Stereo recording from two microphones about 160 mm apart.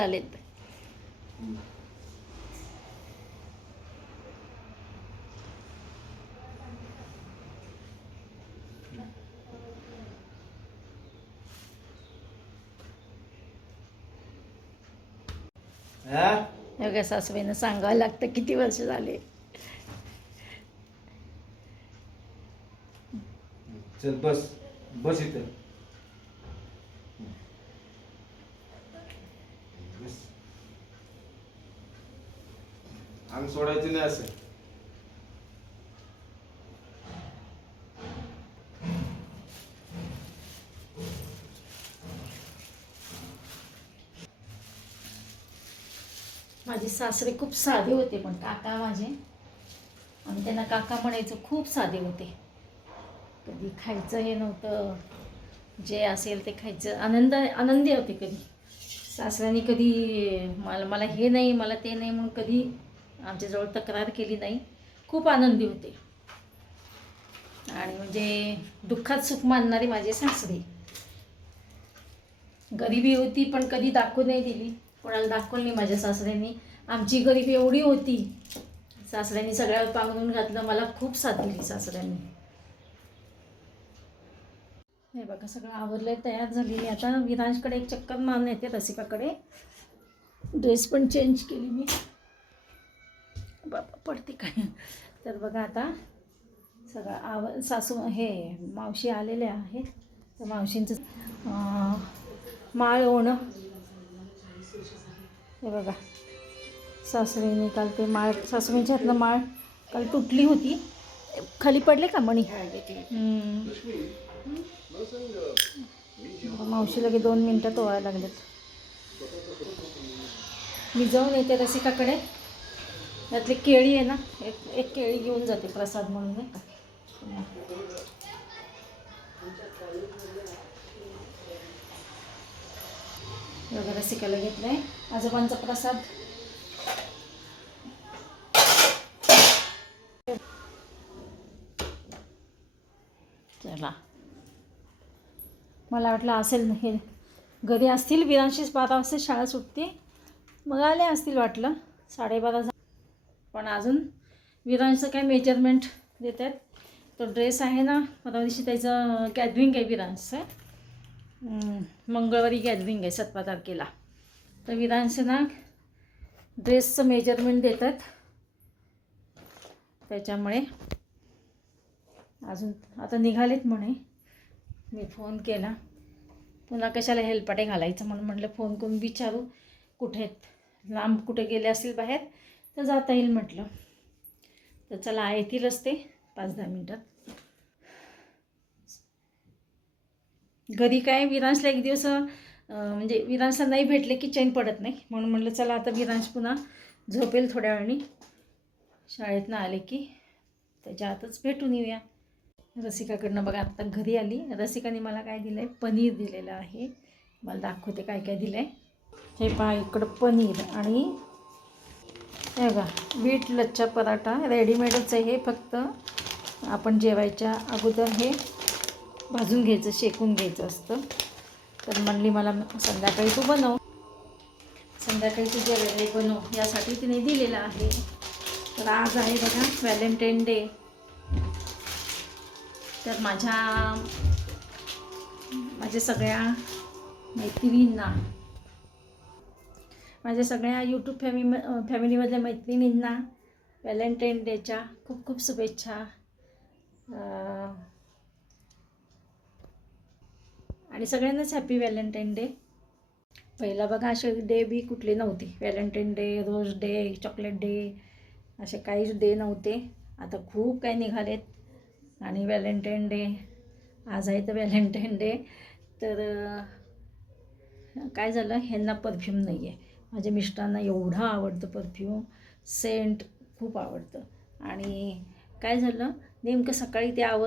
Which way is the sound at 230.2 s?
5° left (ahead or behind).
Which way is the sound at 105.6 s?
10° left (ahead or behind).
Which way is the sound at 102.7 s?
15° left (ahead or behind).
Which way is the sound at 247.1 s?
15° left (ahead or behind).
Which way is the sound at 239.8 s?
5° left (ahead or behind).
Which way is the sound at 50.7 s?
5° left (ahead or behind).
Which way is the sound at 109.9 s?
10° left (ahead or behind).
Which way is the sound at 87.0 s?
15° left (ahead or behind).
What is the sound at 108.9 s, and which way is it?
A woman's voice, 25° left (ahead or behind).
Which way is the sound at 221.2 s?
30° left (ahead or behind).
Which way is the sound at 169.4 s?
30° right (ahead or behind).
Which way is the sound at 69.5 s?
Centre (ahead or behind).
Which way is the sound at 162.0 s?
Centre (ahead or behind).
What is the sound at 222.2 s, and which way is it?
Speech, 5° left (ahead or behind).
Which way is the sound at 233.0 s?
5° left (ahead or behind).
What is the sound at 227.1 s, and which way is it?
Speech, 10° right (ahead or behind).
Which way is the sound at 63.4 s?
5° left (ahead or behind).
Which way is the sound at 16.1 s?
10° left (ahead or behind).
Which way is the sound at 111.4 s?
20° left (ahead or behind).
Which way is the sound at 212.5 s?
10° left (ahead or behind).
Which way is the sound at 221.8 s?
25° left (ahead or behind).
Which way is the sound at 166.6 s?
5° left (ahead or behind).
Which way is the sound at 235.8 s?
5° left (ahead or behind).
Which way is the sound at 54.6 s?
10° left (ahead or behind).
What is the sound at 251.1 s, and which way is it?
A woman's voice, 10° left (ahead or behind).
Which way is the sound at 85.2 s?
20° left (ahead or behind).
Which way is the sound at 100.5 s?
10° left (ahead or behind).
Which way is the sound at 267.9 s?
5° left (ahead or behind).